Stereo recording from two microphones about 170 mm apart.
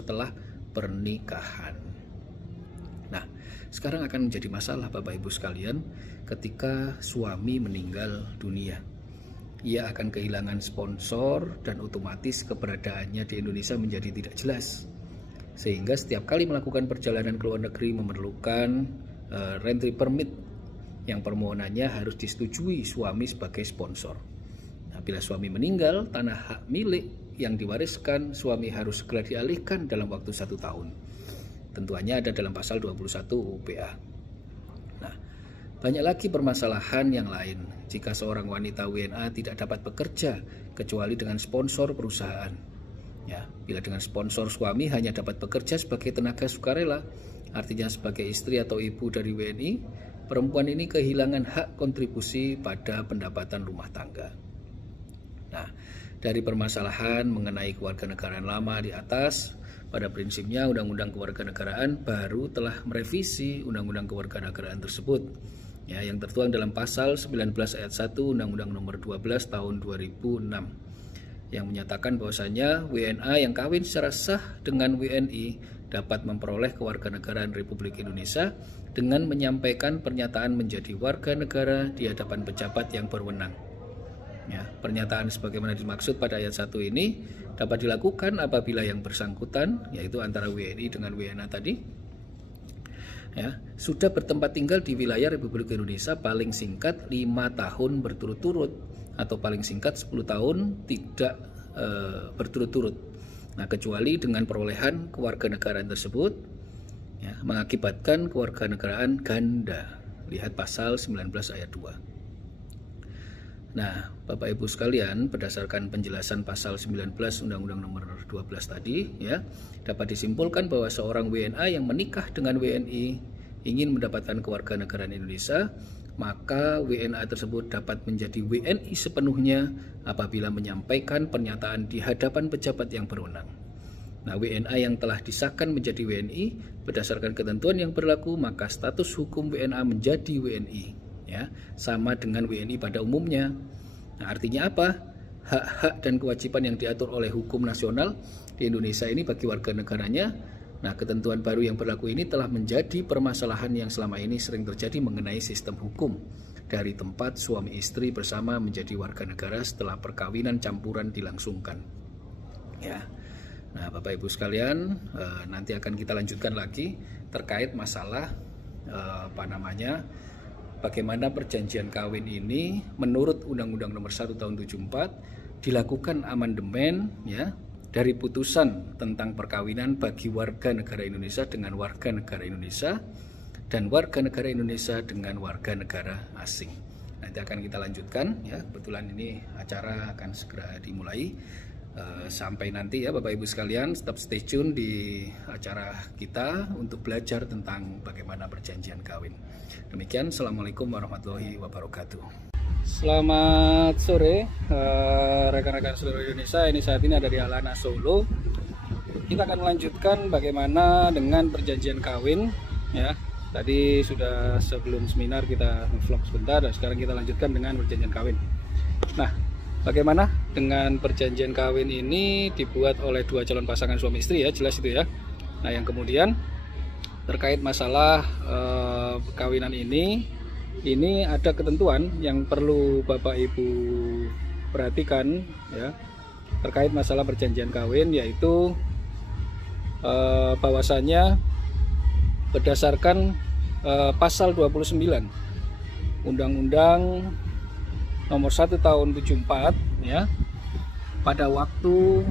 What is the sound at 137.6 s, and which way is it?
Speech, 15° right (ahead or behind).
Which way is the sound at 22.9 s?
15° right (ahead or behind).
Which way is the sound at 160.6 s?
15° right (ahead or behind).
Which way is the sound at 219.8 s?
Centre (ahead or behind).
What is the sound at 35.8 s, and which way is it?
Speech, 10° right (ahead or behind).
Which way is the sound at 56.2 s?
10° right (ahead or behind).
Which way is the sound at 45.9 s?
15° right (ahead or behind).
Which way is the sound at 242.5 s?
Centre (ahead or behind).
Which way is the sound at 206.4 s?
10° right (ahead or behind).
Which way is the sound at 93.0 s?
10° right (ahead or behind).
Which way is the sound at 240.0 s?
Centre (ahead or behind).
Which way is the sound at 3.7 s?
10° right (ahead or behind).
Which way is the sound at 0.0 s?
15° right (ahead or behind).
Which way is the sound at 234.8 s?
10° right (ahead or behind).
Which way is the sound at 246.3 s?
Centre (ahead or behind).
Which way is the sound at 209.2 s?
10° right (ahead or behind).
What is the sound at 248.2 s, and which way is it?
A man's voice, centre (ahead or behind).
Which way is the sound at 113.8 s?
15° right (ahead or behind).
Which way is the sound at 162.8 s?
15° right (ahead or behind).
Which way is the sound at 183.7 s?
10° right (ahead or behind).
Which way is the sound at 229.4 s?
Centre (ahead or behind).